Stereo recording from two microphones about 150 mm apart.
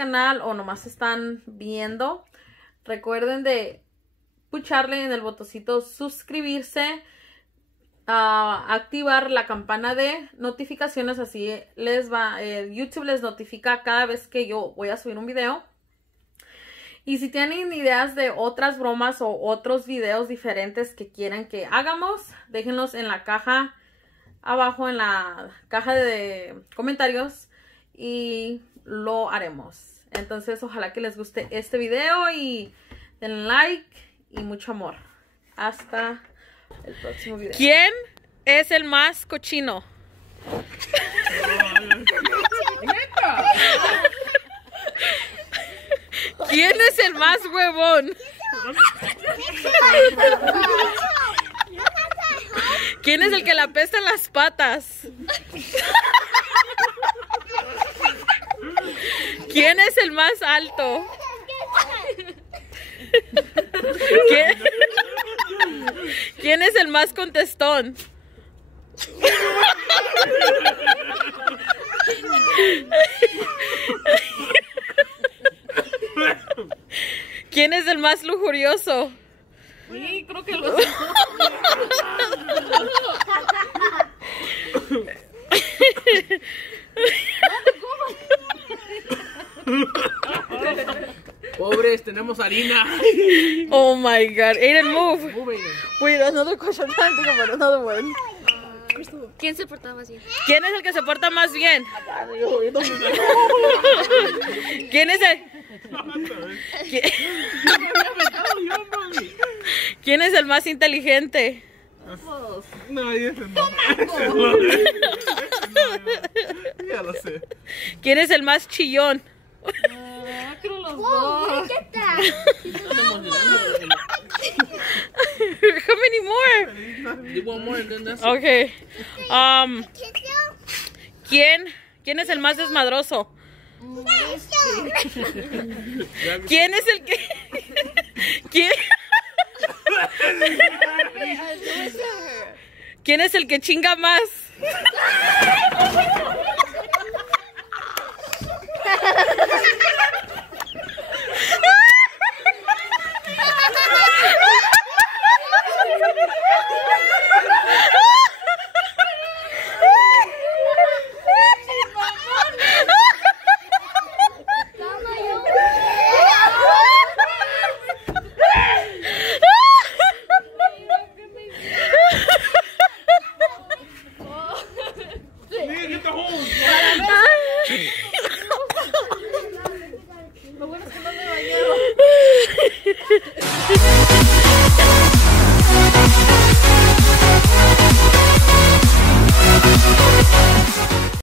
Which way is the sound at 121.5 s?
60° right (ahead or behind).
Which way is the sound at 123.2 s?
35° left (ahead or behind).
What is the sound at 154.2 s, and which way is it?
Snicker, 10° left (ahead or behind).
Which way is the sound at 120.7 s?
10° right (ahead or behind).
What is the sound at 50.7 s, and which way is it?
Speech, 40° right (ahead or behind).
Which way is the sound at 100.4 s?
15° right (ahead or behind).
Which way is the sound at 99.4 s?
90° right.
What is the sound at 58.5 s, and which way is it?
Laughter, 5° left (ahead or behind).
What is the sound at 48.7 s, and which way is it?
Speech, 60° right (ahead or behind).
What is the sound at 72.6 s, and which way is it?
Speech, 5° left (ahead or behind).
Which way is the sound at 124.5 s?
15° right (ahead or behind).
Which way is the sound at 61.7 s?
65° right (ahead or behind).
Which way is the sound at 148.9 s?
Centre (ahead or behind).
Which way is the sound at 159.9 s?
20° left (ahead or behind).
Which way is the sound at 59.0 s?
Centre (ahead or behind).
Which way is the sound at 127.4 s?
20° right (ahead or behind).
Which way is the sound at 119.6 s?
Centre (ahead or behind).